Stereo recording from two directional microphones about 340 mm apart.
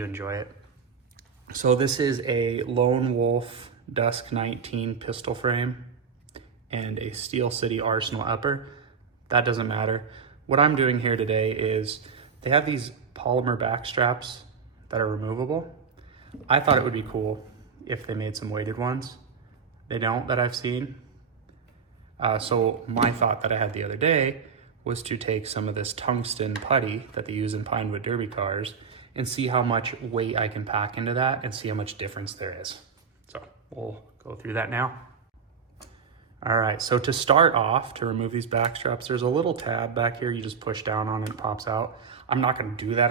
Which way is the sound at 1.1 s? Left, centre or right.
Right.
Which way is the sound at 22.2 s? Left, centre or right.
Centre.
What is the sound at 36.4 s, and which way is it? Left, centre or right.
Speech, centre.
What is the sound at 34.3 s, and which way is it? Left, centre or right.
Speech, centre.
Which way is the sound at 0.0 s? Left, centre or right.
Centre.